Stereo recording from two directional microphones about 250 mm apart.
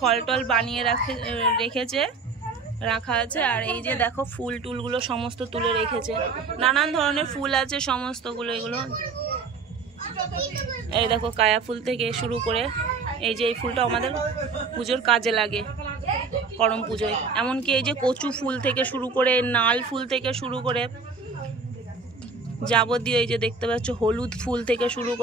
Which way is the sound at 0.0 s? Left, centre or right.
Centre.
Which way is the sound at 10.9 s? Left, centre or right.
Centre.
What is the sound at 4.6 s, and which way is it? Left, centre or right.
Speech, right.